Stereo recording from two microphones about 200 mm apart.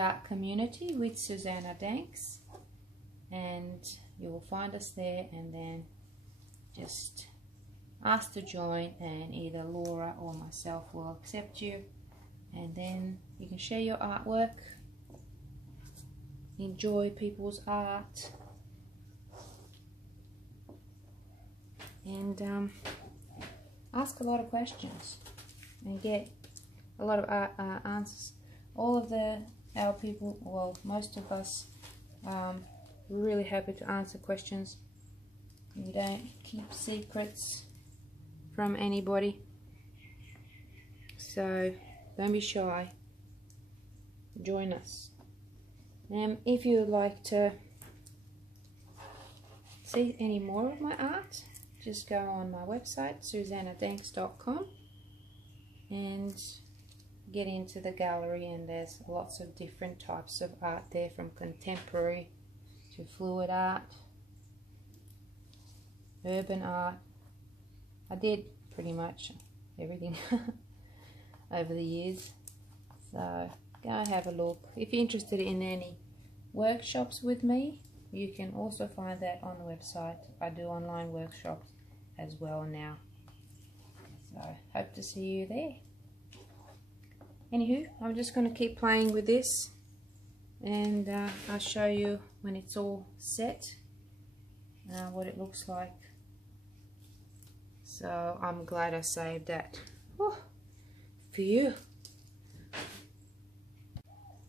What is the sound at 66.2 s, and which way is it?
Speech, 25° right (ahead or behind).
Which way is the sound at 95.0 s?
10° right (ahead or behind).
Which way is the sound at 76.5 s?
25° left (ahead or behind).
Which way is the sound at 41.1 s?
5° left (ahead or behind).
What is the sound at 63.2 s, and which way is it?
Speech, 25° right (ahead or behind).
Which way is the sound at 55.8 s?
20° right (ahead or behind).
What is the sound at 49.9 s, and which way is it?
Speech, 35° right (ahead or behind).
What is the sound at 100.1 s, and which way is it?
Speech, 15° right (ahead or behind).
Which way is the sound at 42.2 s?
30° right (ahead or behind).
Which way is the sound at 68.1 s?
25° right (ahead or behind).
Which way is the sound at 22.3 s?
10° right (ahead or behind).